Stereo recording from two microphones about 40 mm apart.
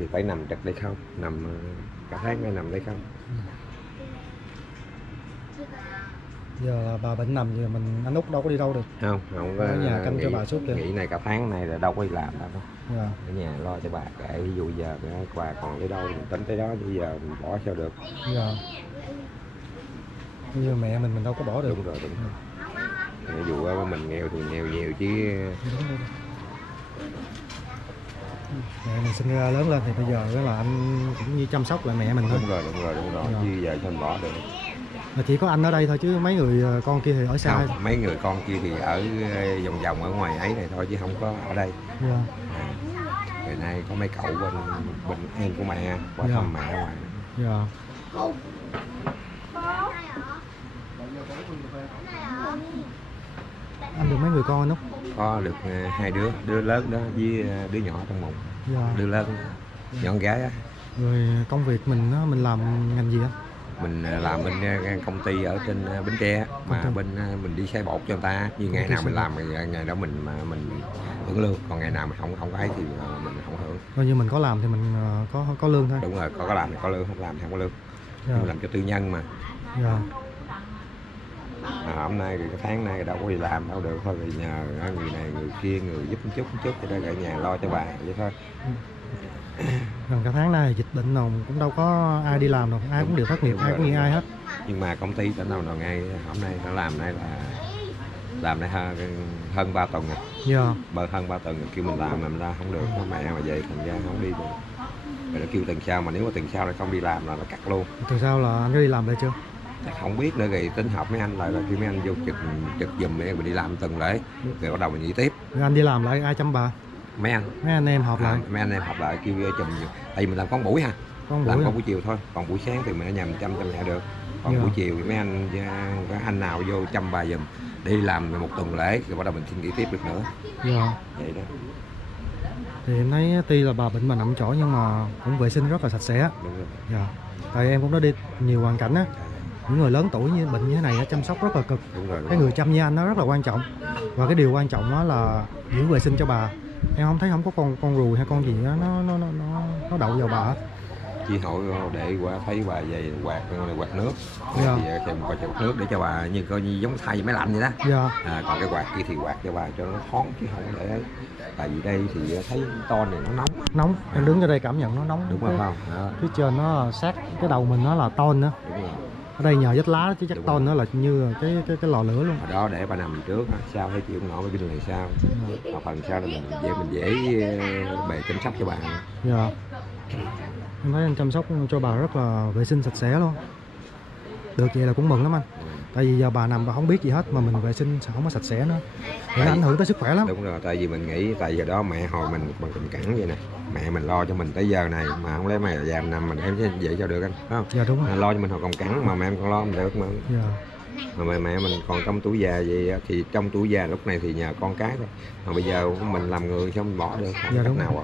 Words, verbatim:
thì phải nằm chặt đây không, nằm cả tháng hay nằm đây không? Giờ là bà bệnh nằm giờ mình anh Út đâu có đi đâu được. Không, không có. Ở nhà canh cho bà suốt kìa. Nghỉ này cả tháng này là đâu có đi làm đâu. Dạ. Ở nhà lo cho bà kệ, ví dụ giờ bà còn tới đâu mình tính tới đó, bây giờ mình bỏ sao được. Dạ. Như mẹ mình mình đâu có bỏ được. Đúng rồi, đúng rồi. Ví dụ mình nghèo thì nghèo nhiều chứ. Mẹ mình sinh ra lớn lên thì bây giờ đó là anh cũng như chăm sóc lại mẹ mình thôi. Đúng rồi, đúng rồi, đúng rồi. Chứ giờ sao mình bỏ được. Mà chỉ có anh ở đây thôi chứ mấy người con kia thì ở xa. Không, mấy người con kia thì ở vòng vòng ở ngoài ấy này thôi chứ không có ở đây. Yeah. À, ngày nay có mấy cậu bên bên em của mẹ qua yeah. thăm mẹ ở ngoài. Dạ. Anh được mấy người con anh Út? Có được hai đứa, đứa lớn đó với đứa nhỏ trong bụng. Yeah. Đứa lớn, yeah. nhỏ gái á. Rồi công việc mình đó, mình làm ngành gì anh? Mình làm bên công ty ở trên Bến Tre mà bên mình đi xay bột cho người ta, như ngày nào mình làm ngày đó mình mà mình hưởng lương, còn ngày nào mình không không có ấy thì mình không hưởng. Coi như mình có làm thì mình có có lương thôi. Đúng rồi, có có làm thì có lương, không làm thì không có lương. Yeah. Mình làm cho tư nhân mà. Yeah. À, hôm nay cái tháng này đâu có đi làm đâu được, thôi thì nhờ người này người kia người giúp một chút một chút cho ở nhà lo cho bà vậy thôi. Gần cả tháng nay dịch bệnh nào cũng đâu có ai đi làm đâu, ai cũng đều thất nghiệp, ai cũng như ai hết. Nhưng mà công ty tỉnh nào nào ngay hôm nay nó làm này là làm này hơn hơn ba tuần rồi. Dạ. Bờ hơn ba tuần rồi kêu mình làm làm ra không được, nó mẹ mà vậy thành ra không đi được. Rồi nó kêu tuần sau mà nếu mà tuần sau lại không đi làm là nó cắt luôn. Tuần sau là anh có đi làm lại chưa? Chắc không biết nữa, thì tính hợp mấy anh lại là khi mấy anh vô trực trực giùm để mình đi làm tuần lễ rồi bắt đầu mình nghỉ tiếp. Rồi anh đi làm lại ai chăm bà? Mấy anh mấy anh em họp à, lại mấy anh em họp lại kêu chùm, tại vì mình làm con buổi ha, con làm buổi con buổi chiều thôi, còn buổi sáng thì mình ở nhà mình chăm cho mẹ được, còn yeah. buổi chiều thì mấy anh có anh nào vô chăm bà giùm để đi làm một tuần lễ rồi bắt đầu mình xin nghỉ tiếp được nữa. Yeah. Vậy đó. Thì em thấy tuy là bà bệnh mà nằm chỗ nhưng mà cũng vệ sinh rất là sạch sẽ. Đúng rồi. Yeah. Tại em cũng đã đi nhiều hoàn cảnh á, những người lớn tuổi như bệnh như thế này chăm sóc rất là cực. Đúng rồi, đúng cái người chăm như anh nó rất là quan trọng, và cái điều quan trọng đó là giữ vệ sinh cho bà. Em không thấy không có con con ruồi hay con gì đó nó nó nó nó đậu vào bà. Chị hội để qua thấy bà về quạt quạt nước, yeah. thì thì mình quạt nước để cho bà như coi như giống thay máy lạnh vậy đó. Yeah. À, còn cái quạt kia thì quạt cho bà cho nó thoáng chứ không để ấy. Tại vì đây thì thấy ton này nó nóng. Nóng, à. Em đứng ở đây cảm nhận nó nóng. Đúng rồi không? Đó. Phía trên nó sát cái đầu mình nó là ton nữa. Đúng rồi. Ở đây nhờ vết lá chứ chắc ton nó là như cái cái cái lò lửa luôn. Ở đó để bà nằm trước, sau thấy chịu nổi cái bên này sau, ở phần sau là mình dễ mình dễ bề chăm sóc cho bà. Dạ. Em thấy anh chăm sóc cho bà rất là vệ sinh sạch sẽ luôn. Được vậy là cũng mừng lắm anh. Tại vì giờ bà nằm bà không biết gì hết mà mình vệ sinh không có sạch sẽ nữa, thì nó ảnh hưởng tới sức khỏe lắm. Đúng rồi, tại vì mình nghĩ tại giờ đó mẹ hồi mình bằng tình cảm vậy nè, mẹ mình lo cho mình tới giờ này mà không lẽ mày già nằm mình em sẽ vậy cho được anh, phải không? Dạ đúng rồi. Lo cho mình hồi còn cắn mà mẹ em còn lo mình được mà. Dạ. Mà mẹ mẹ mình còn trong tuổi già vậy thì trong tuổi già lúc này thì nhờ con cái thôi, mà bây giờ mình làm người sao mình bỏ được, không dạ, cách nào bỏ.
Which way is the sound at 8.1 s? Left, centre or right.
Right.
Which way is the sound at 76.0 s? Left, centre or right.
Centre.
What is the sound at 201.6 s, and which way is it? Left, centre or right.
A child's voice, left.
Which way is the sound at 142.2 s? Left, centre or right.
Right.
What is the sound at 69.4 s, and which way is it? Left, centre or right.
Speech, centre.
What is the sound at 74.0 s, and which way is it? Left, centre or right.
A man's voice, right.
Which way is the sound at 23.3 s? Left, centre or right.
Right.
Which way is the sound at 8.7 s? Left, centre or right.
Right.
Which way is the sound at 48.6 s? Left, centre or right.
Centre.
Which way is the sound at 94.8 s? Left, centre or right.
Centre.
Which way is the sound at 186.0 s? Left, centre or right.
Right.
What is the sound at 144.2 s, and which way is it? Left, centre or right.
Speech, right.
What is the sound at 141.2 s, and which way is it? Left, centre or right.
Speech, right.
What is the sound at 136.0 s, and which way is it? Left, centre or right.
Speech, right.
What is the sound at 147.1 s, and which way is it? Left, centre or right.
Speech, right.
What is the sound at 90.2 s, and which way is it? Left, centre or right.
A man's voice, right.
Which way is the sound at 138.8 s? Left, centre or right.
Right.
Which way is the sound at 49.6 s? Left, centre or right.
Right.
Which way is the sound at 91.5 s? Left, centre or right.
Right.